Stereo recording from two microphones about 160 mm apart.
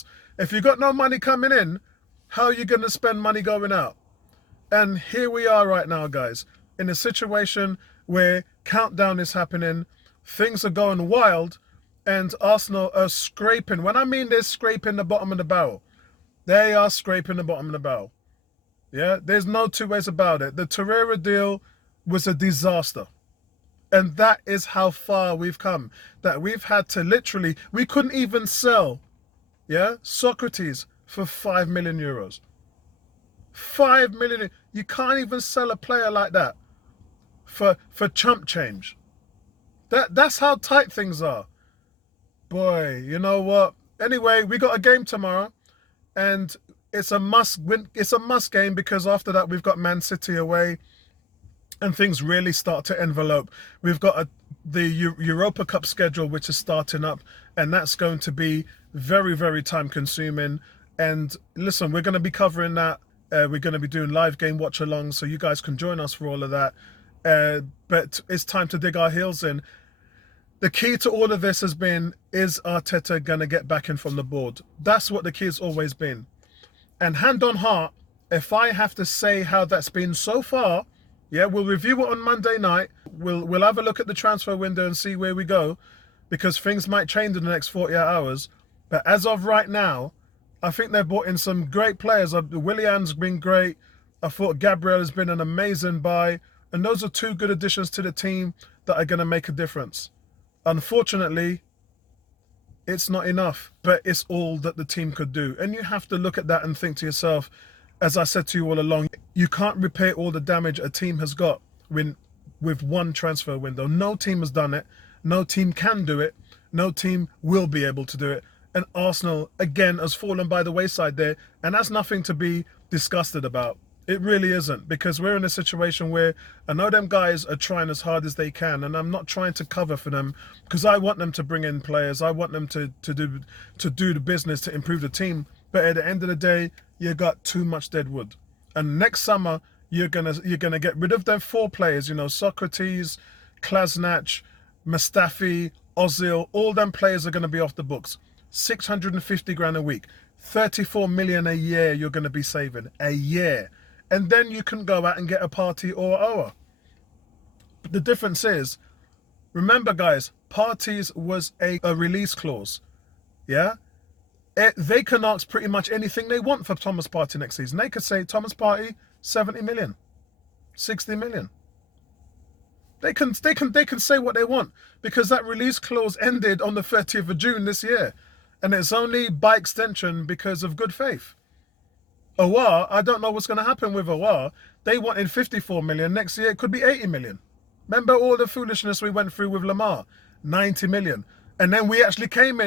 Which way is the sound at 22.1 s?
10° left (ahead or behind).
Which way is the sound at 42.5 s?
15° left (ahead or behind).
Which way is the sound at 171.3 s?
15° left (ahead or behind).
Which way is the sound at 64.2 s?
15° left (ahead or behind).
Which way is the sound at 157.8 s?
15° left (ahead or behind).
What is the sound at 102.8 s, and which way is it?
Speech, 15° left (ahead or behind).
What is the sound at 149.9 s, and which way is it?
Speech, 15° left (ahead or behind).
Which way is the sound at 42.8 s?
15° left (ahead or behind).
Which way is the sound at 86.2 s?
15° left (ahead or behind).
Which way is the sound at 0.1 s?
15° left (ahead or behind).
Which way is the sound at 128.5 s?
15° left (ahead or behind).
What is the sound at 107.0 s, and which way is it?
Speech, 15° left (ahead or behind).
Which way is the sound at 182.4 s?
10° left (ahead or behind).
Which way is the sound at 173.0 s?
10° left (ahead or behind).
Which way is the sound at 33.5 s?
15° left (ahead or behind).